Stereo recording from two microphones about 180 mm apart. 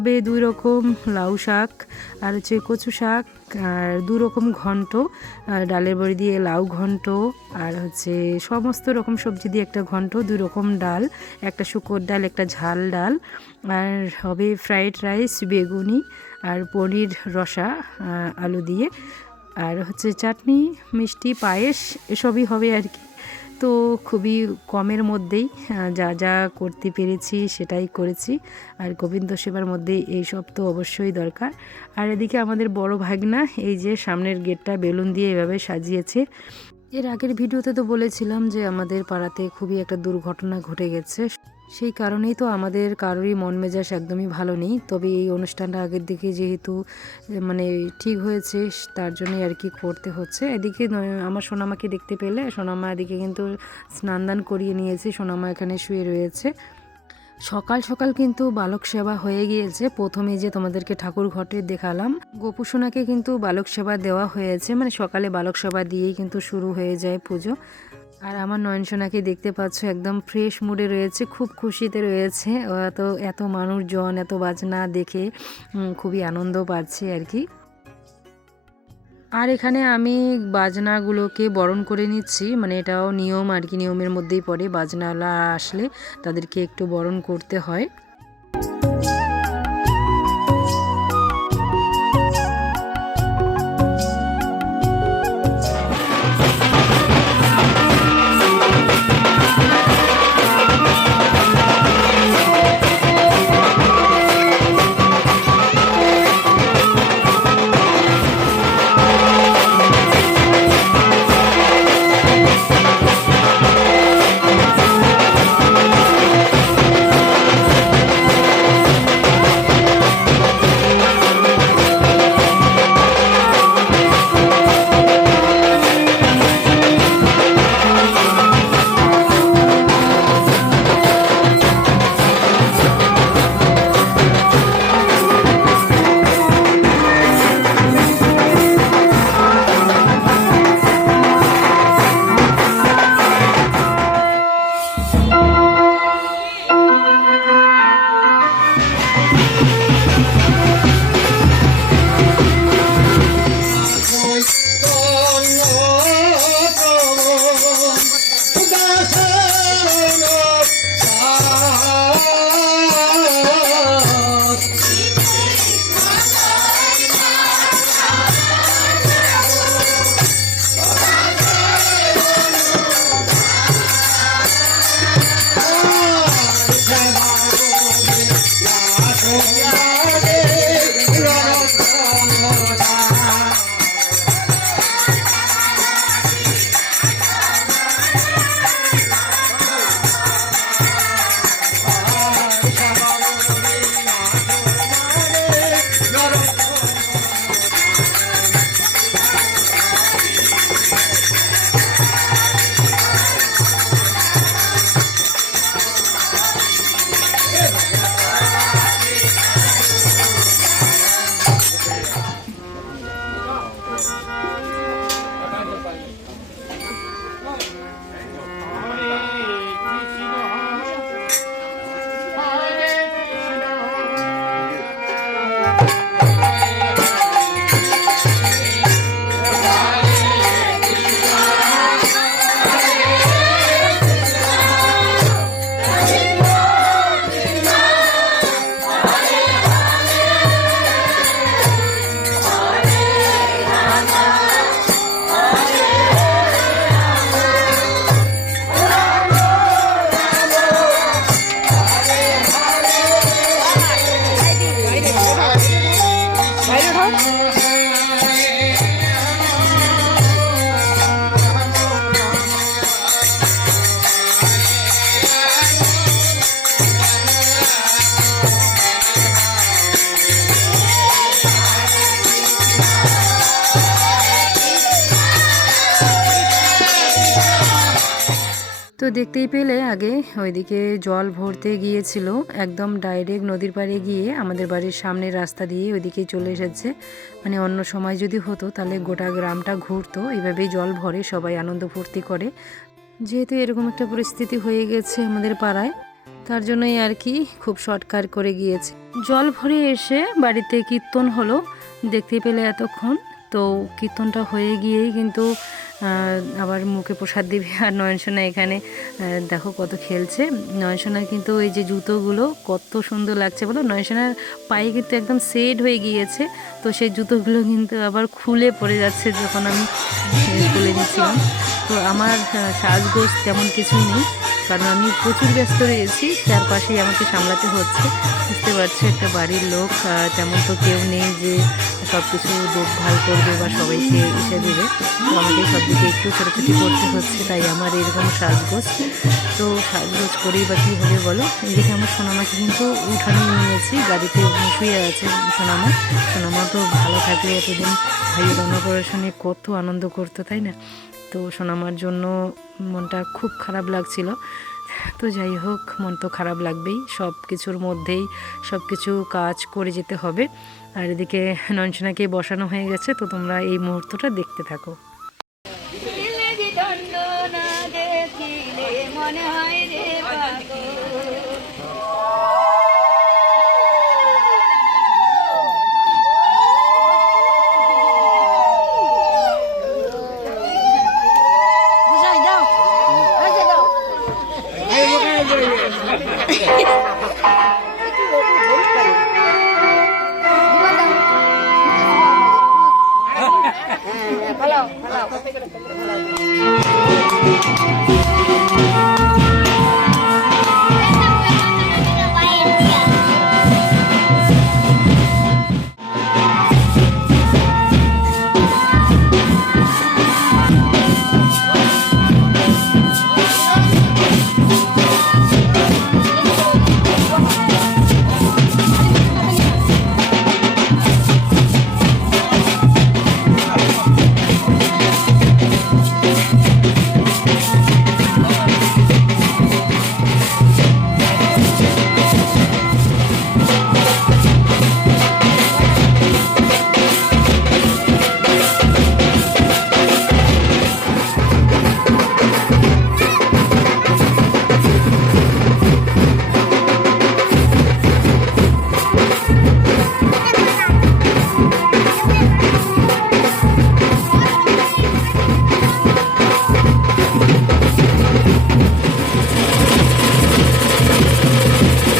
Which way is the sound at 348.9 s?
15° left (ahead or behind).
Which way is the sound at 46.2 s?
15° left (ahead or behind).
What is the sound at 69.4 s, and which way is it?
Speech, 15° left (ahead or behind).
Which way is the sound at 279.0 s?
15° left (ahead or behind).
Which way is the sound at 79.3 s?
20° left (ahead or behind).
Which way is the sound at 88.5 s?
Centre (ahead or behind).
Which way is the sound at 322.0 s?
15° left (ahead or behind).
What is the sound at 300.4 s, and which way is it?
Speech, 20° left (ahead or behind).